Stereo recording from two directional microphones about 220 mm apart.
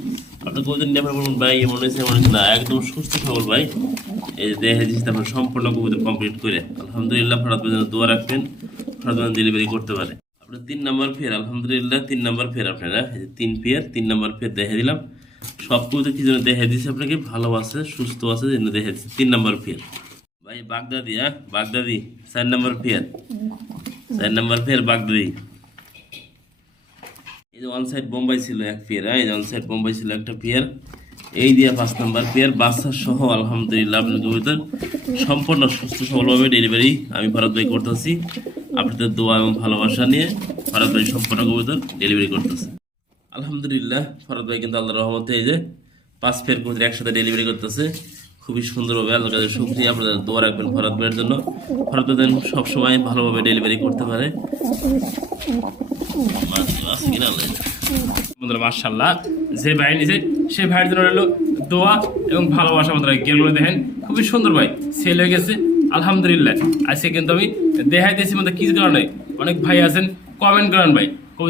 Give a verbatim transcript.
আপনার কবুতর নিয়ে বলুন ভাই মনে হচ্ছে মনে হচ্ছে না একদম সুস্থ সবল ভাই। এই যে দেখা দিচ্ছি তারপর সম্পূর্ণ কবুতর কমপ্লিট করে আলহামদুলিল্লাহ ফরাদ ভাই দোয়া রাখবেন, ফরাদ ভাই ডেলিভারি করতে পারে। আপনার তিন নাম্বার ফের আলহামদুলিল্লাহ তিন নাম্বার ফের আপনারা এই যে তিন পেয়ার তিন নাম্বার ফের দেখা দিলাম। সব কবুতর কি জন্য দেখা দিচ্ছে আপনাকে ভালো আছে সুস্থ আছে জন্য দেখা দিচ্ছে তিন নাম্বার ফের ভাই বাগদাদি। হ্যাঁ বাগদাদি চার নাম্বার ফের চার নাম্বার ফের বাগদাদি। এই যে ওয়ান সাইড বোম্বাই ছিল এক পেয়ার, এই যে ওয়ান সাইড বোম্বাই ছিল একটা পেয়ার, এই দিয়ে পাঁচ নাম্বার পেয়ার বাচ্চা সহ আলহামদুলিল্লাহ আপনার কবুতর সম্পূর্ণ সুস্থ সবলভাবে ডেলিভারি আমি ফরাদ ভাই করতেছি। আপনাদের দোয়া এবং ভালোবাসা নিয়ে ফরাদ ভাই সম্পূর্ণ কবুতর ডেলিভারি করতেছে আলহামদুলিল্লাহ। ফরাদ ভাই কিন্তু আল্লাহর রহমতে এই যে পাঁচ পেয়ার কবুতর একসাথে ডেলিভারি করতেছে খুবই সুন্দরভাবে। আল্লাহর কাছে শুকরিয়া, আপনাদের দোয়া রাখবেন ফরাদ ভাইয়ের জন্য। ফরাদ ভাই সবসময় ভালোভাবে ডেলিভারি করতে পারে। মাশাআল্লাহ যে ভাই নিছে সে ভাইয়ের জন্য রইল দোয়া এবং ভালোবাসা। বন্ধুরা গেলগুলো দেখেন খুবই সুন্দর ভাই সেল হয়ে গেছে আলহামদুলিল্লাহ। আজকে কিন্তু আমি দেখাইতেছি মধ্যে কি কারণে অনেক ভাই আছেন কমেন্ট করেন ভাই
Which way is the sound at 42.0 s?
50° left (ahead or behind).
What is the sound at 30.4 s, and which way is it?
A man's voice, 30° left (ahead or behind).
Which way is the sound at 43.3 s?
15° right (ahead or behind).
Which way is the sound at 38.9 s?
30° left (ahead or behind).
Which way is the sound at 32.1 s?
40° left (ahead or behind).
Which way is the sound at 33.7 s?
Centre (ahead or behind).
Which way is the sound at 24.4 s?
25° left (ahead or behind).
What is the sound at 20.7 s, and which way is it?
A man's voice, 20° left (ahead or behind).